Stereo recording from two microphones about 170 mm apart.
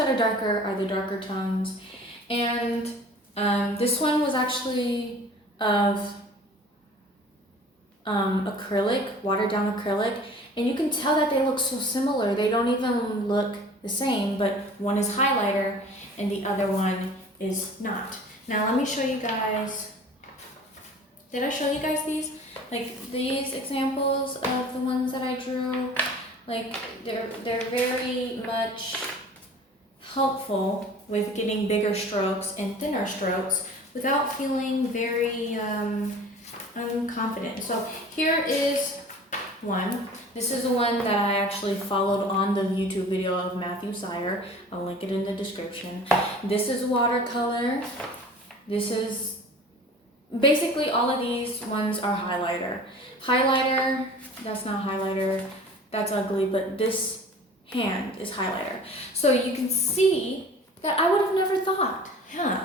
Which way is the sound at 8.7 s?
25° left (ahead or behind).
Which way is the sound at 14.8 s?
40° left (ahead or behind).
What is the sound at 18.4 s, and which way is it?
A woman's voice, 50° left (ahead or behind).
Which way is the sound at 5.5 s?
30° left (ahead or behind).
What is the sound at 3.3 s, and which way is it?
A woman's voice, 35° left (ahead or behind).